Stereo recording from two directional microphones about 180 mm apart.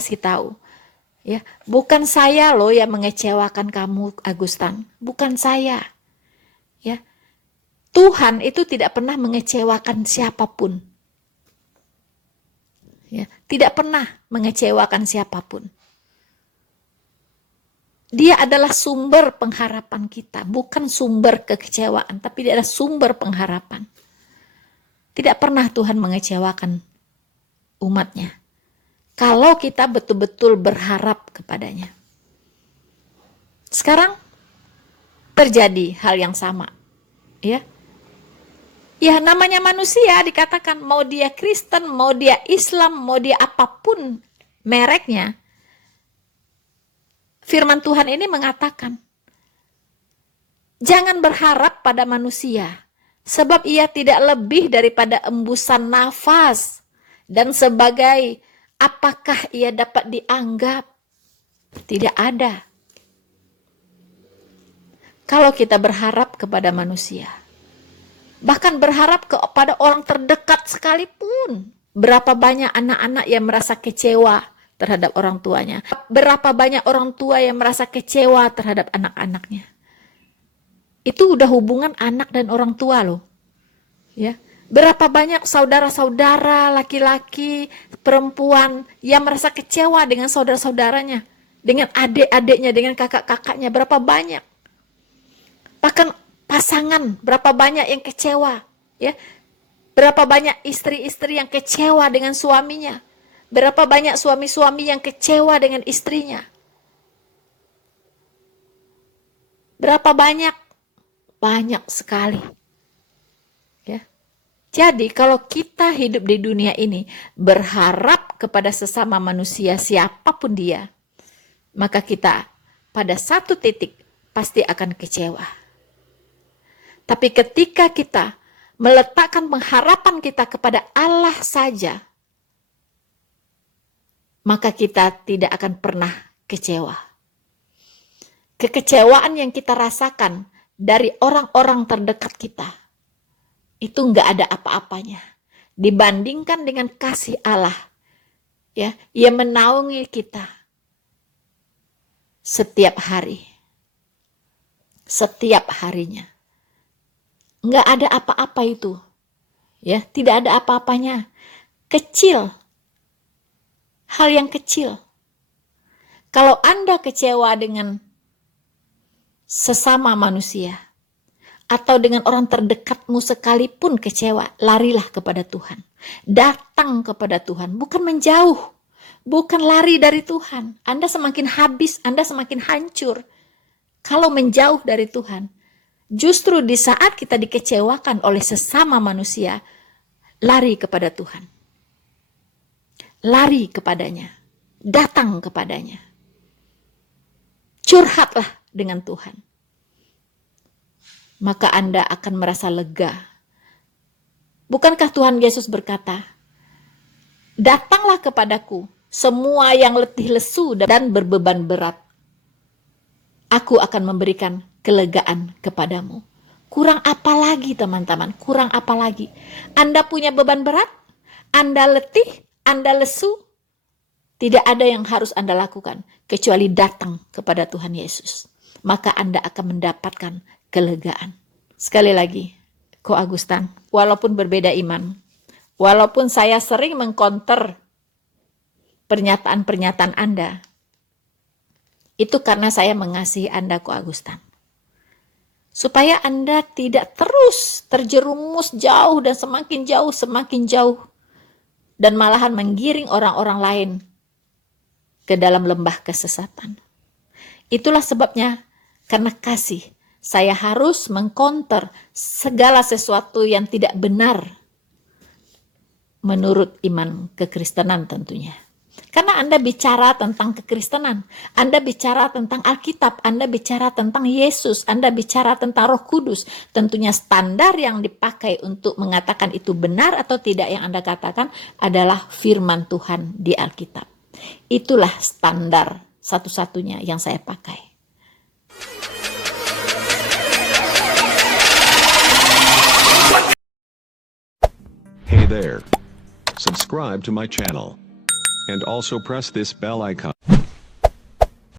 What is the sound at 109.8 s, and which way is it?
A woman's voice, 40° left (ahead or behind).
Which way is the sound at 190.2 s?
60° left (ahead or behind).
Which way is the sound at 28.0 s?
55° left (ahead or behind).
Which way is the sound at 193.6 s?
45° left (ahead or behind).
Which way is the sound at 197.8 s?
35° left (ahead or behind).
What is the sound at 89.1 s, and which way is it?
A woman's voice, 50° left (ahead or behind).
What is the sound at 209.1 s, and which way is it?
A woman's voice, 35° left (ahead or behind).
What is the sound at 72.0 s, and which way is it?
A woman's voice, 50° left (ahead or behind).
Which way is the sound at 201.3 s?
45° left (ahead or behind).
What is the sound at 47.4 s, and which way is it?
A woman's voice, 50° left (ahead or behind).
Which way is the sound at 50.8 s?
50° left (ahead or behind).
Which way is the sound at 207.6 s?
40° left (ahead or behind).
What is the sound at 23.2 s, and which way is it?
Speech, 55° left (ahead or behind).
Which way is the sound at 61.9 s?
45° left (ahead or behind).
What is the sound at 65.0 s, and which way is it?
A woman's voice, 50° left (ahead or behind).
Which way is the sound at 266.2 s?
35° left (ahead or behind).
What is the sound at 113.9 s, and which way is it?
Dog, 50° left (ahead or behind).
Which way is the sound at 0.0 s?
50° left (ahead or behind).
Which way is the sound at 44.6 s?
50° left (ahead or behind).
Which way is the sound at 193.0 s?
50° left (ahead or behind).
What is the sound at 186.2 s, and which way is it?
Speech, 35° left (ahead or behind).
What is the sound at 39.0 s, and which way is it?
Speech, 45° left (ahead or behind).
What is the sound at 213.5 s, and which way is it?
A woman's voice, 35° left (ahead or behind).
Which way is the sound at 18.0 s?
50° left (ahead or behind).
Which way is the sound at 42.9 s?
40° left (ahead or behind).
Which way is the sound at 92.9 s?
55° left (ahead or behind).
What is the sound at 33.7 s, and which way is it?
Speech, 45° left (ahead or behind).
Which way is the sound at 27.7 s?
40° left (ahead or behind).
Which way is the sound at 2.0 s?
45° left (ahead or behind).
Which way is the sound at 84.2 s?
50° left (ahead or behind).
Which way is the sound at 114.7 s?
50° left (ahead or behind).